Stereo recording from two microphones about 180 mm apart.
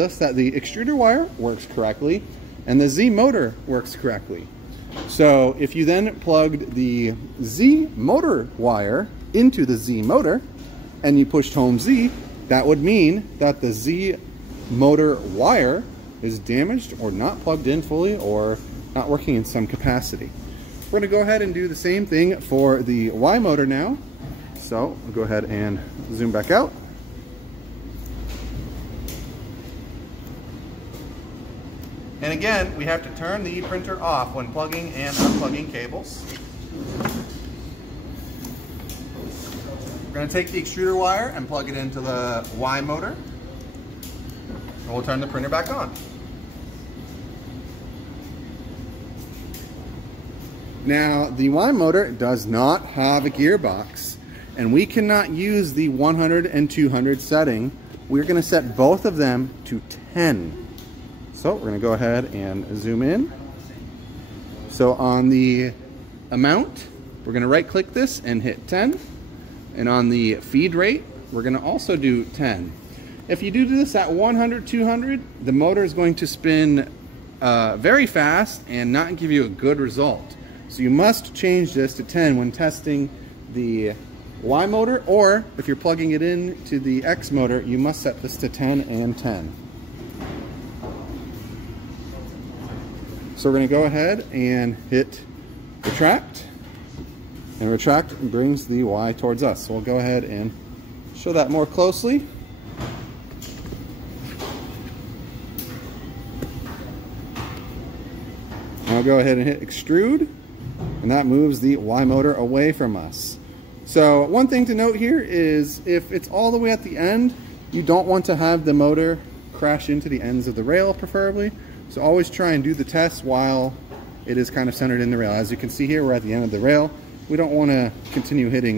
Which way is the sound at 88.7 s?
30° right (ahead or behind).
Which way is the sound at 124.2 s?
55° right (ahead or behind).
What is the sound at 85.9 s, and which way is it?
Speech, 55° right (ahead or behind).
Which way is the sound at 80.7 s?
55° right (ahead or behind).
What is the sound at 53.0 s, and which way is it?
Speech, 45° right (ahead or behind).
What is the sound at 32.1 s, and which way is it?
Speech, centre (ahead or behind).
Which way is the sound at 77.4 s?
80° right.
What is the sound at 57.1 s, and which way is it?
Speech, 25° right (ahead or behind).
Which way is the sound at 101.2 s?
35° right (ahead or behind).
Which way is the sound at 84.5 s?
35° right (ahead or behind).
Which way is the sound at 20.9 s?
65° right (ahead or behind).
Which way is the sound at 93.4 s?
30° right (ahead or behind).